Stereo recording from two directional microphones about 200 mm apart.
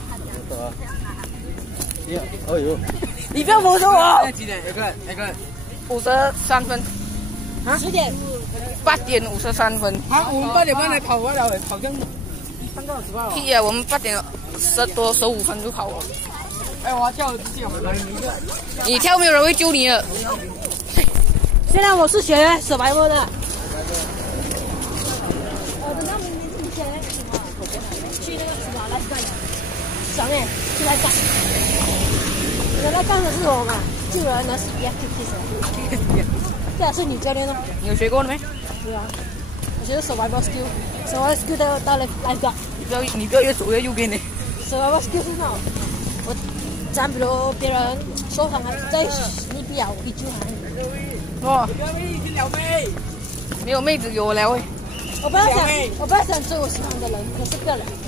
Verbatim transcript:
哎呦！你不要否认我。几点？那个那个五十三分。啊？十点。八点五十三分。好，我们八点半来跑完了，好像三个小时吧。屁呀！我们八点十多十五分就跑了。哎，我要跳自己来一个。你跳没有人会救你的。现在我是学小白摸的。哦，等到明年以前去那个什么来干，上面去来干。原来干的是我嘛，救人的是 B F P 其实。这也是女教练哦。你有学过了没？是啊，我学的 survival skill， survival skill 到到了来干。你不要你不要越走越右边呢。survival skill 是那种，我咱比如别人受伤了，在你必要我可以救他。哇！已经撩妹，没有妹子有我撩哎。我不要想，我不要想追我喜欢的人，可是不要了。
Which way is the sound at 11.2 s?
35° right (ahead or behind).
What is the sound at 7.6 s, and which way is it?
Speech, 30° right (ahead or behind).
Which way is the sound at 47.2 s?
25° left (ahead or behind).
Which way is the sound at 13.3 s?
Centre (ahead or behind).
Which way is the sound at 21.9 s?
15° right (ahead or behind).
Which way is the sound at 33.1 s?
15° left (ahead or behind).